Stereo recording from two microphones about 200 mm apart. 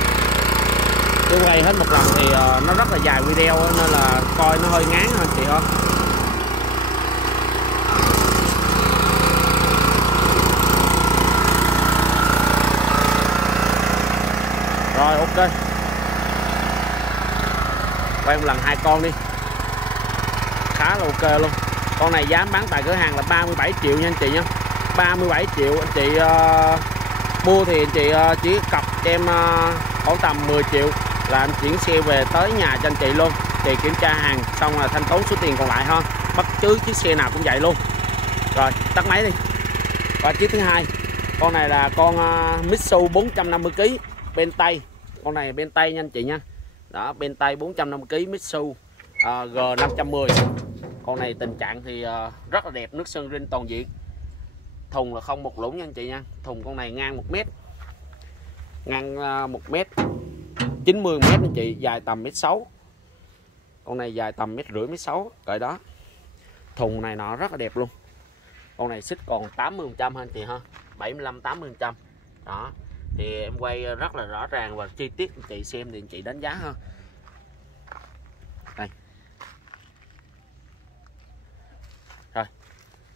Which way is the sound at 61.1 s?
10° left (ahead or behind).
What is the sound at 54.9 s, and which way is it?
Speech, 20° left (ahead or behind).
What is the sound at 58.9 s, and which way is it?
Speech, 15° left (ahead or behind).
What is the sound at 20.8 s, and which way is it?
Vehicle, 15° left (ahead or behind).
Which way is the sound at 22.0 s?
15° left (ahead or behind).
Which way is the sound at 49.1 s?
15° left (ahead or behind).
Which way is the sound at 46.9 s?
5° left (ahead or behind).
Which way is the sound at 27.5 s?
15° left (ahead or behind).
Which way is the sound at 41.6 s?
20° left (ahead or behind).